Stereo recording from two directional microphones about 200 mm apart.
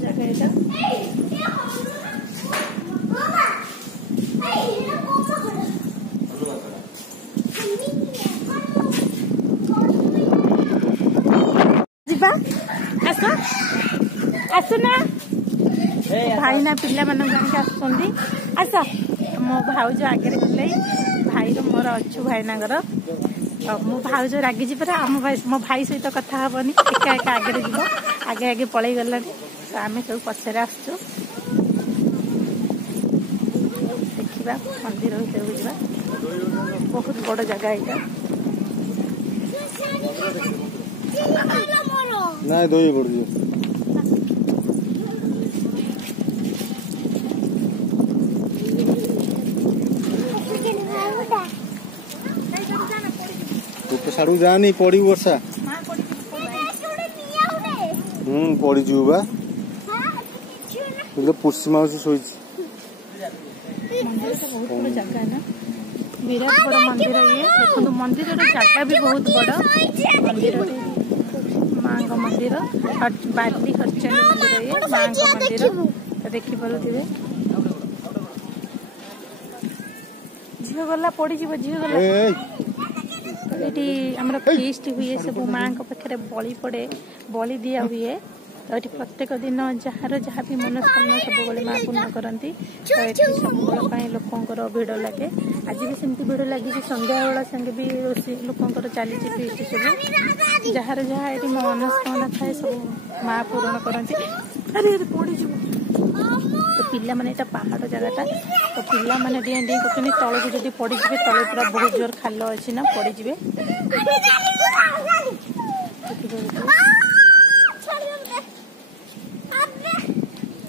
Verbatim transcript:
দেখো এটা ଯିବା ଆସ ଆସ ନା ଭାଇନା ପିଲାମାନଙ୍କୁ ଆଣିକି ଆସୁଛନ୍ତି ଆସ ମୋ ଭାଉଜ ଆଗରେ ଗଲେ ଭାଇର ମୋର ଅଛୁ ଭାଇନାଙ୍କର ମୋ ଭାଉଜ ରାଗିଛି ପରା ଆମ ଭାଇ ମୋ ଭାଇ ସହିତ କଥା ହବନି ଏକା ଏକା ଆଗରେ ଯିବ ଆगे आगे पलि गलानी आम सब पचर आसचु देखा मंदिर भर जा बहुत बड़ जगह यहाँ साड़ू जानी पड़ी वर्षा हम्म पड़ी बा पुष्टी माउसी शो बहुत बड़ जगह ना विराट बड़ मंदिर ये देखो मंदिर जगह भी बहुत बड़ मंदिर माँ का मंदिर बाली खर्चनी मंदिर ये माँ का मंदिर देखी पारे झील गला पड़ी झील गला ये आमर फीस्ट हुए सब माँ पाखे बलि पड़े बलि दिया हुए तो ये प्रत्येक दिन जार जहाँ भी मनस्कामना सब बड़े माँ पूर्ण करती तो ये सब लोकंर भिड़ लगे आज भी सेमती भिड़ लगी संध्या बेला संगे भी लोकंर चली फीस्ट सब जार जहाँ ये मनस्कामना थाए सब माँ पूर्ण करती अरे पड़ी तो पिला माने पहाड़ जगहटा तो पिला माने डिया डिया करते तल को जब पड़े तले पूरा बहुत जोर खाल अच्छी ना पड़े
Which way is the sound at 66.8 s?
35° right (ahead or behind).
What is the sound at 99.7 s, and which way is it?
A child's voice, 50° right (ahead or behind).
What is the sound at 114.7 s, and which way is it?
A child's voice, 10° right (ahead or behind).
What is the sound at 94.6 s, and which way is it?
Speech, 5° right (ahead or behind).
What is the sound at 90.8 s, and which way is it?
A child's voice, 50° left (ahead or behind).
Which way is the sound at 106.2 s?
25° right (ahead or behind).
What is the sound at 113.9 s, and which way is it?
Speech, 35° right (ahead or behind).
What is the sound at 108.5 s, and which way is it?
Speech, 30° right (ahead or behind).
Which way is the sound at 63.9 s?
30° left (ahead or behind).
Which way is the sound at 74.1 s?
30° right (ahead or behind).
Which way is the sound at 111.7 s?
Centre (ahead or behind).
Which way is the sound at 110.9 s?
15° left (ahead or behind).